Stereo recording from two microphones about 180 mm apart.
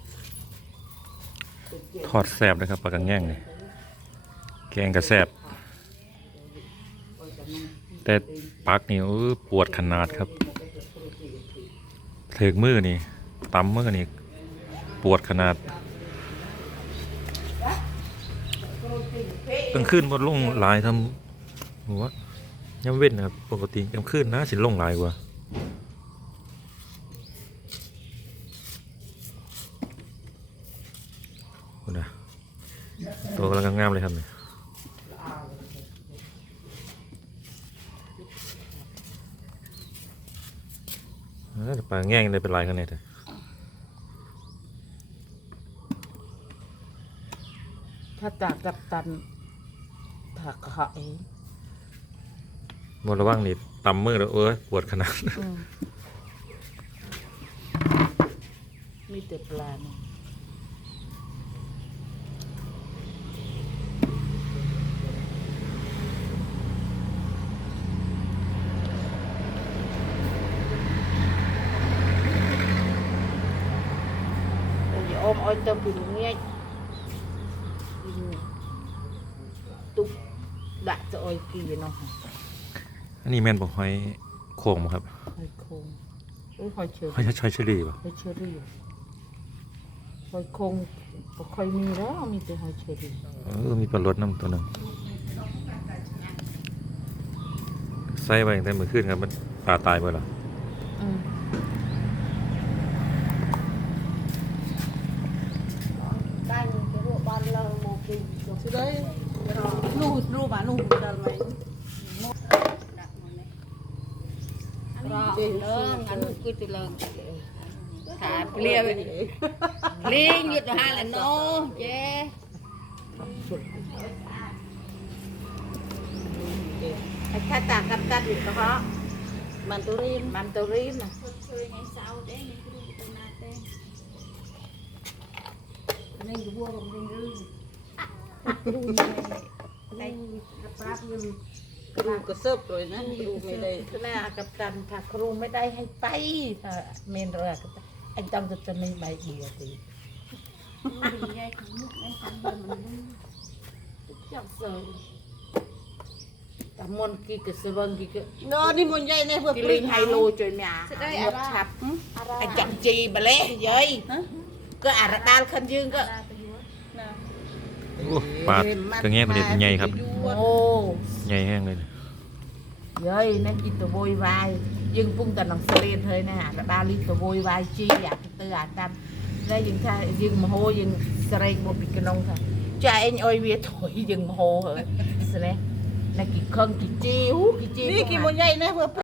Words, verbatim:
ทอดแซ่บเลยครับปลากระแง่งนี่แกงกระแซ่บแต่ปักนี่ปวดขนาดครับถึงมือนี่ตำมือนี่ปวดขนาดกลางคืนบนลงลายทำหัวย่ำเว้นนะครับปกติกลางคืนนะสิลงลายกว่านะตัวกำลังงามเลยครับเนี่ยปลาแง่งเลยเป็นลายข้างในเลยถ้าจากกับตันถักเขาเองหมดระว่างนี่ตำมือแล้วเอ้ยปวดขนาดมีแต่ปลาเนี่ยอมอ้อยเติมถึงเงี้ยตุ๊กดะจะอ้อยกี่เนาะอันนี้แม่นบอกหอยโข่งมั้งครับหอยโข่งหรือหอยเชอรี่หอยเชอรี่ป่ะหอยเชอรี่หอยโข่งก็ค่อยมีแล้วมีแต่หอยเชอรี่เออมีปลาลดน้ำตัวหนึ่งใส่ไปอย่างแต่เมื่อคืนครับมันปลาตายไปหรอđấy lu lu mà lu đợt mày đó ngắn một cái từ lần thả lia lia như từ hai là nó che thay tạc cặp cắt thì có họ mandarin mandarin mà nên cái vua còn nên rưครูก็เสิร์ฟเลยนะครูไม่ได้แม่กับกันค่ะครูไม่ได้ให้ไปเมนเรือไอ้จำจะจะไม่ใบเดียวสิจับเสิร์ฟแต่มนกีก็เสิร์ฟกีก็เนาะนี่มนใหญ่เนี่ยเพื่อกินไฮโลจอยแม่หมดฉับไอ้จับจีบเละเย้ยก็อาราดาลคันยืงก็ปลากระแง่ประเด็นใหญ่ครับใหญ่แห้งเลยเย้ยนั่นกินตัวโวยวายยังปุ้งแต่หนังเสลียนเฮ้ยนะฮะดาลิตัวโวยวายจีอยากเตือนกันแล้วยังถ้ายังโมโหยังเสลียนบวกกันน้องค่ะใจเอ็นอ้อยเวียถอยยังโมโหเหรอใช่ไหมนั่นกินเครื่องกินจีหูกินจีนี่กินมันใหญ่นะเพื่อ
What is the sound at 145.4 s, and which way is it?
A woman's voice, 15° right (ahead or behind).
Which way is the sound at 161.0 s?
Centre (ahead or behind).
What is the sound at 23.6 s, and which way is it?
Speech, 15° left (ahead or behind).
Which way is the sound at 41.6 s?
15° left (ahead or behind).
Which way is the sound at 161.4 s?
25° left (ahead or behind).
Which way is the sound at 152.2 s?
25° left (ahead or behind).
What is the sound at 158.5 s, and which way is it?
A woman's voice, 25° right (ahead or behind).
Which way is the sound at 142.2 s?
10° right (ahead or behind).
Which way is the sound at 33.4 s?
5° left (ahead or behind).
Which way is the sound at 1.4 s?
10° left (ahead or behind).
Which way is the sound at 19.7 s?
10° left (ahead or behind).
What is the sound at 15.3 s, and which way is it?
Speech, 10° left (ahead or behind).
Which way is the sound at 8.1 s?
5° left (ahead or behind).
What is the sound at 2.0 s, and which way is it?
Speech, 10° left (ahead or behind).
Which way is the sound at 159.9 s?
10° left (ahead or behind).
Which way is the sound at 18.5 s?
5° left (ahead or behind).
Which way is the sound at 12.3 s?
10° left (ahead or behind).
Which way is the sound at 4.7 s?
10° left (ahead or behind).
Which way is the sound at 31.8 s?
10° left (ahead or behind).